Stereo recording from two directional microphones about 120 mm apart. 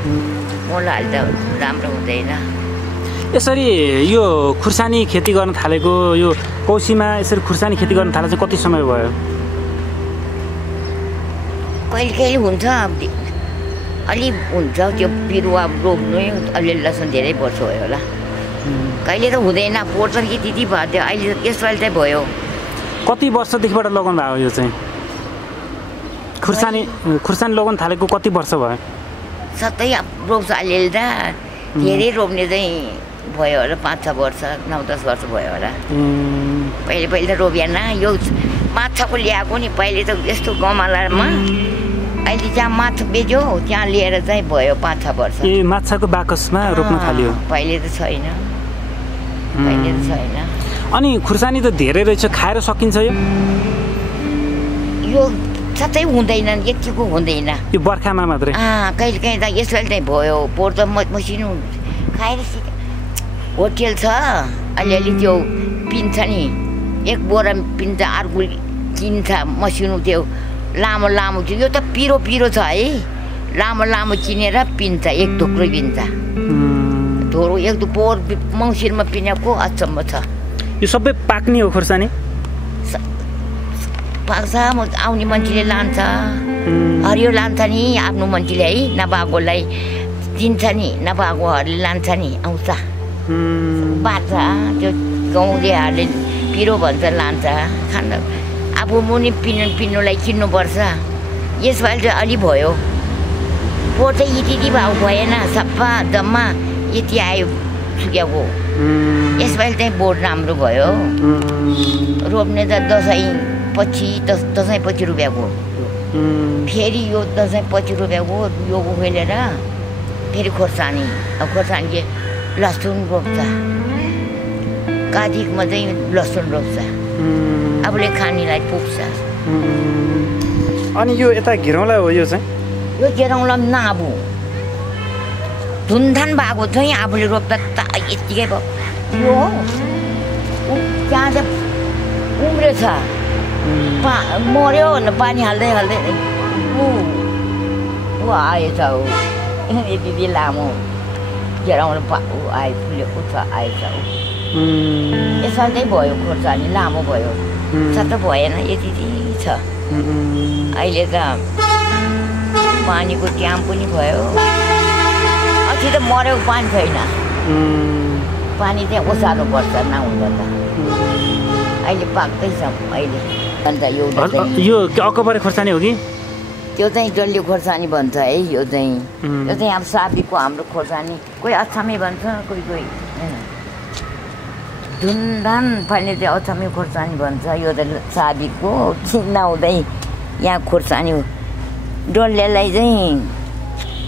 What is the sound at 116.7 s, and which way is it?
Speech, 5° left (ahead or behind).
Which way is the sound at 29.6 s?
Centre (ahead or behind).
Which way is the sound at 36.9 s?
Centre (ahead or behind).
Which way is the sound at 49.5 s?
15° left (ahead or behind).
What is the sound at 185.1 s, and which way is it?
Speech, 15° left (ahead or behind).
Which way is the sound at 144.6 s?
Centre (ahead or behind).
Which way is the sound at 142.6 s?
Centre (ahead or behind).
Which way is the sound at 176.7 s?
25° left (ahead or behind).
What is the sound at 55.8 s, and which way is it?
Speech, centre (ahead or behind).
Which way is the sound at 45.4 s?
20° left (ahead or behind).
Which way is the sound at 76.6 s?
15° left (ahead or behind).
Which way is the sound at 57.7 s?
15° left (ahead or behind).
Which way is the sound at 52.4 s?
15° left (ahead or behind).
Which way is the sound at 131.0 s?
10° left (ahead or behind).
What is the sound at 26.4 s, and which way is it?
Speech, 20° left (ahead or behind).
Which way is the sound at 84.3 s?
5° right (ahead or behind).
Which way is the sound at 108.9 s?
5° left (ahead or behind).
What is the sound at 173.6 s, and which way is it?
Speech, 30° left (ahead or behind).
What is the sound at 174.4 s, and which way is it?
Speech, 10° left (ahead or behind).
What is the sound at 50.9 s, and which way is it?
Speech, 20° left (ahead or behind).